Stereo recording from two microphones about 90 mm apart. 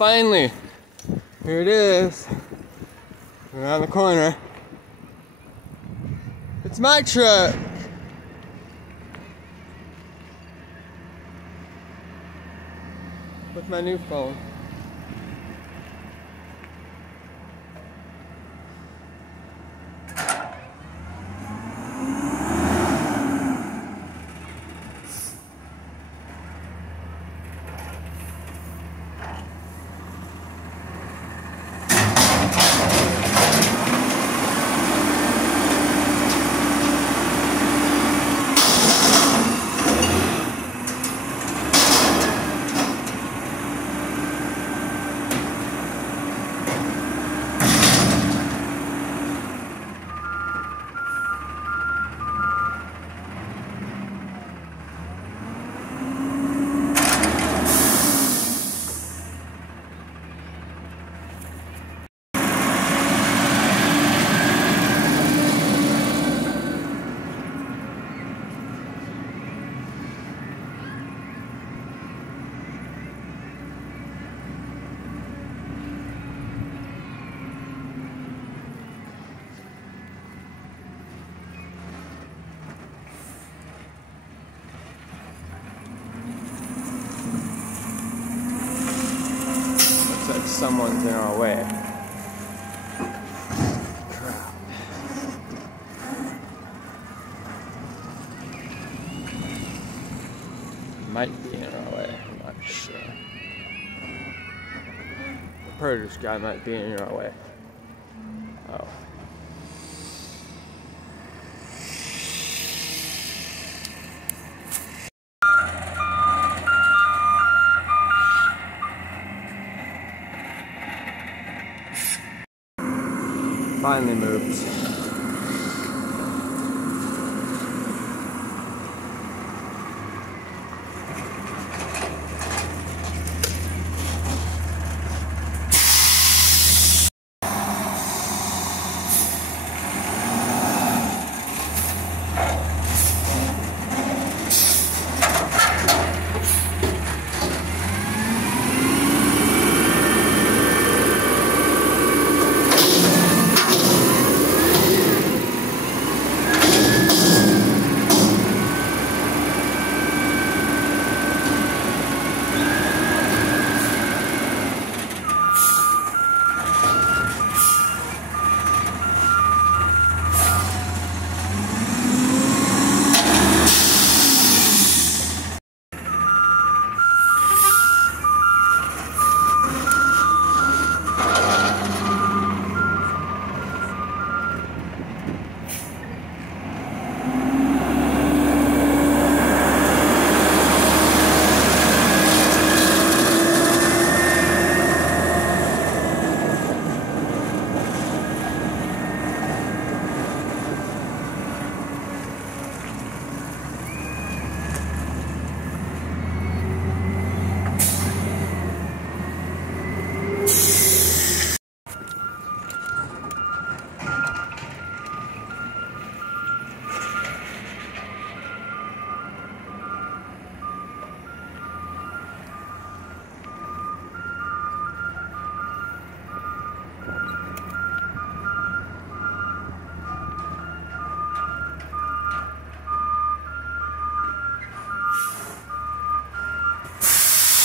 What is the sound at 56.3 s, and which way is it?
Printer, 15° left (ahead or behind).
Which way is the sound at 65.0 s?
45° right (ahead or behind).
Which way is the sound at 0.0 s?
50° left (ahead or behind).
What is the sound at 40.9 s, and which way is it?
Sliding door, 10° left (ahead or behind).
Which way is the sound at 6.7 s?
40° left (ahead or behind).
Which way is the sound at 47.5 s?
5° right (ahead or behind).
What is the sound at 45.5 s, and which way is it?
Vehicle, 10° left (ahead or behind).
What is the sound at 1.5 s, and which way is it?
Speech, 30° left (ahead or behind).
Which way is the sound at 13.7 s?
50° left (ahead or behind).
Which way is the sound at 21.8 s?
20° left (ahead or behind).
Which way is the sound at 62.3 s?
15° left (ahead or behind).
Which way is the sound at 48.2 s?
15° left (ahead or behind).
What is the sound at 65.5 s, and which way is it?
Vehicle, 65° right (ahead or behind).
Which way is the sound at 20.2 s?
10° left (ahead or behind).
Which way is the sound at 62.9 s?
5° left (ahead or behind).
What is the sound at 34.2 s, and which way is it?
Vehicle, 10° left (ahead or behind).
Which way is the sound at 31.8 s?
5° right (ahead or behind).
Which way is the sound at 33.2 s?
10° right (ahead or behind).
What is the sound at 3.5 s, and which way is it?
Speech, 45° left (ahead or behind).